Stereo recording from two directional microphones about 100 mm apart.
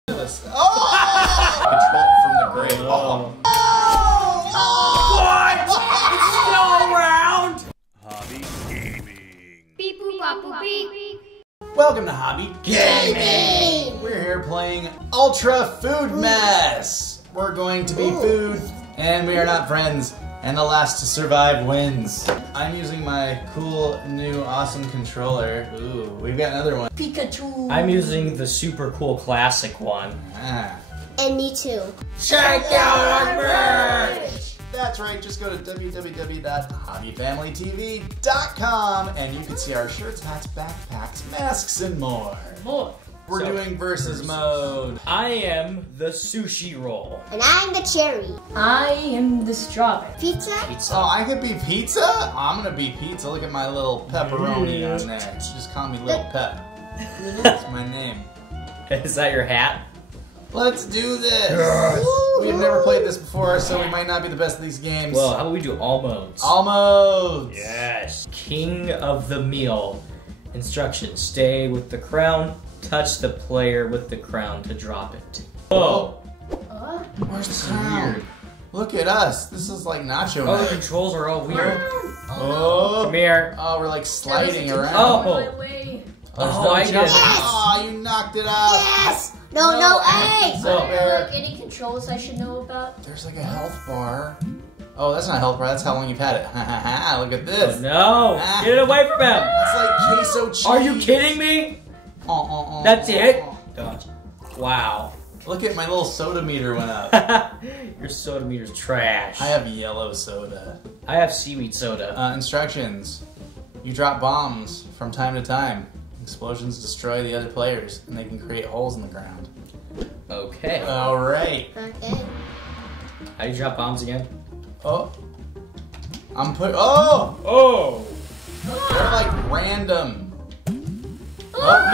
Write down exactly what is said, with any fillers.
Oh! Control from the grave. Oh! Oh! What? It's still around? Hobby Gaming. Beep boop bop boop beep. Welcome to Hobby Gaming. We're here playing Ultra Food Mess. We're going to be Ooh. food, and we are not friends. And the last to survive wins. I'm using my cool, new, awesome controller. Ooh, we've got another one. Pikachu. I'm using the super cool classic one. Ah. And me too. Check out our merch! That's right, just go to w w w dot hobby family t v dot com and you can see our shirts, hats, backpacks, masks, and more. More. We're so, doing versus, versus mode. I am the sushi roll. And I'm the cherry. I am the strawberry. Pizza? Pizza. Oh, I could be pizza? Oh, I'm gonna be pizza. Look at my little pepperoni mm. on there. Just call me Little Pep. That's my name. Is that your hat? Let's do this. We've never played this before, so we might not be the best at these games. Well, how about we do all modes? All modes. Yes. King of the meal. Instructions. Stay with the crown. Touch the player with the crown to drop it. Whoa! Uh, Where's the crown? Weird. Look at us. This is like Nacho. Oh, the controls are all weird. Oh, come here. Oh, we're like sliding around. Oh, oh, oh no I did. Yes. Oh, you knocked it out. Yes. No, no, no A. So, I don't know like any controls I should know about. There's like a health bar. Oh, that's not health bar. That's how long you've had it. Ha ha ha! Look at this. Oh, no! Ah. Get it away from him. That's like queso cheese. Are you kidding me? Uh, uh, uh, That's uh, it? Uh, wow. Look at my little soda meter went up. Your soda meter's trash. I have yellow soda. I have seaweed soda. Uh, instructions. You drop bombs from time to time. Explosions destroy the other players, and they can create holes in the ground. Okay. Alright. Okay. How do you drop bombs again? Oh. I'm put- Oh! Oh! They're like random. Oh!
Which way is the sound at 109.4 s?
45° right (ahead or behind).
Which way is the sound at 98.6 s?
15° right (ahead or behind).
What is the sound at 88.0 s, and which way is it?
A child's voice, 45° right (ahead or behind).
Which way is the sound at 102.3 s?
40° right (ahead or behind).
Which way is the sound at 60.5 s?
40° right (ahead or behind).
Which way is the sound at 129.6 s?
45° right (ahead or behind).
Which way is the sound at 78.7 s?
45° right (ahead or behind).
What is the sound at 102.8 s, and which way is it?
Speech, 20° right (ahead or behind).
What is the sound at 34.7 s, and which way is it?
Speech, 40° right (ahead or behind).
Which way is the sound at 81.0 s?
20° right (ahead or behind).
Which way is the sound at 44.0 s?
40° right (ahead or behind).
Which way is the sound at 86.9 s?
35° right (ahead or behind).